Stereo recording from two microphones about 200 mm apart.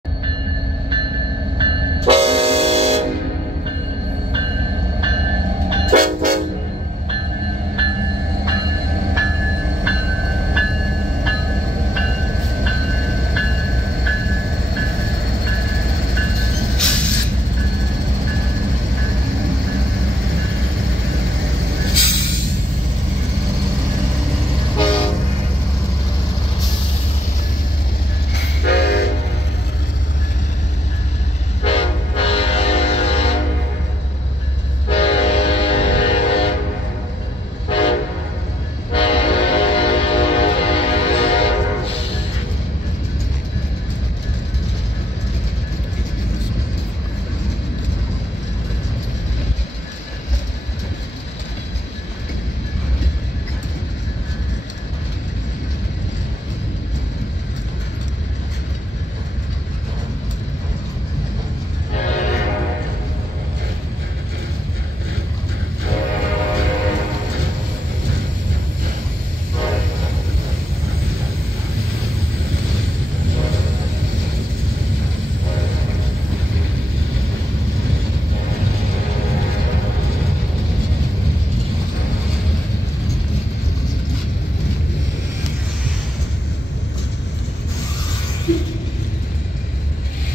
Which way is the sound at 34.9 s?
30° left (ahead or behind).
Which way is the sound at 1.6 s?
25° right (ahead or behind).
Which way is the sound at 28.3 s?
55° left (ahead or behind).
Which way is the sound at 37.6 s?
25° left (ahead or behind).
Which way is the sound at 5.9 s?
45° right (ahead or behind).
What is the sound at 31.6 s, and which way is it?
Train, 30° left (ahead or behind).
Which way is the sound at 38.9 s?
25° left (ahead or behind).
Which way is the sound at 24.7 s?
25° left (ahead or behind).